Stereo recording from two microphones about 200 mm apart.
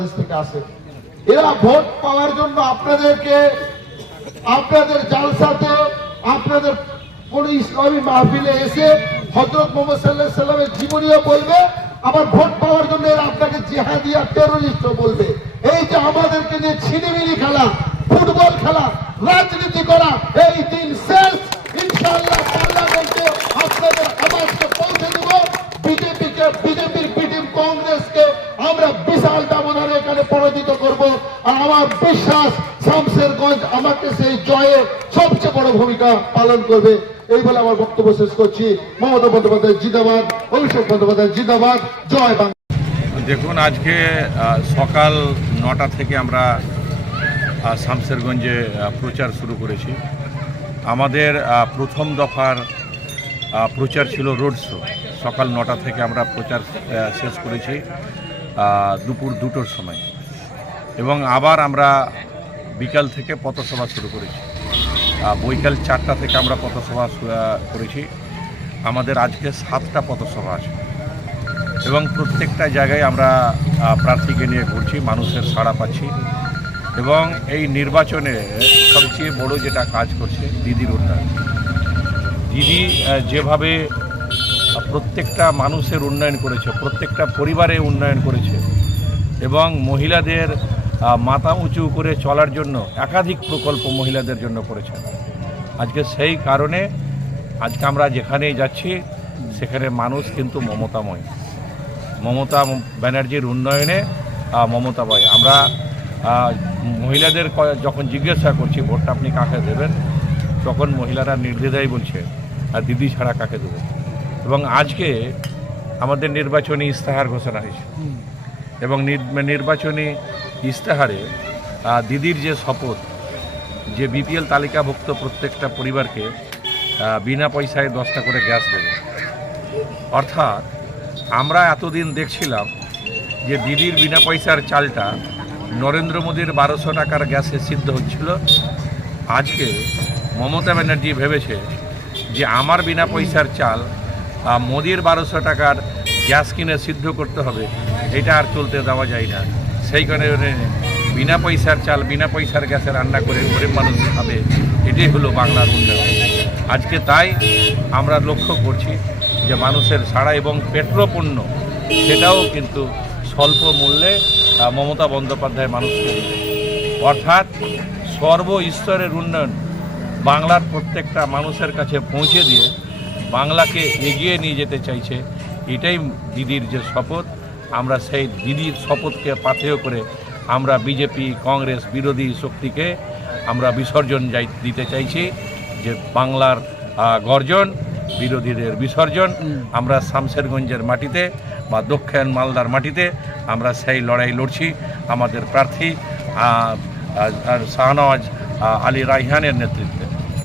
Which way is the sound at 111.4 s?
5° right (ahead or behind).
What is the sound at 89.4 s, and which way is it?
Speech, 10° right (ahead or behind).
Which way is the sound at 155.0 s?
Centre (ahead or behind).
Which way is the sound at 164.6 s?
Centre (ahead or behind).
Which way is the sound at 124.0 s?
5° right (ahead or behind).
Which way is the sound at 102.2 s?
5° right (ahead or behind).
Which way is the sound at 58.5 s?
5° right (ahead or behind).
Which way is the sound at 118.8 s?
5° right (ahead or behind).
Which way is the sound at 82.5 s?
5° right (ahead or behind).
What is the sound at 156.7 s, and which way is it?
A man's voice, centre (ahead or behind).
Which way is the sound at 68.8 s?
5° right (ahead or behind).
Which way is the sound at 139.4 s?
60° left (ahead or behind).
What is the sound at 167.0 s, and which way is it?
A man's voice, 5° right (ahead or behind).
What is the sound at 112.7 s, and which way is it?
A man's voice, 5° right (ahead or behind).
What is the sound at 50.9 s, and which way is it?
A man's voice, 5° right (ahead or behind).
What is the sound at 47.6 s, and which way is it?
A man's voice, centre (ahead or behind).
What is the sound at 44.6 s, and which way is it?
A man's voice, centre (ahead or behind).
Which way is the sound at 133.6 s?
5° right (ahead or behind).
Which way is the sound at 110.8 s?
5° right (ahead or behind).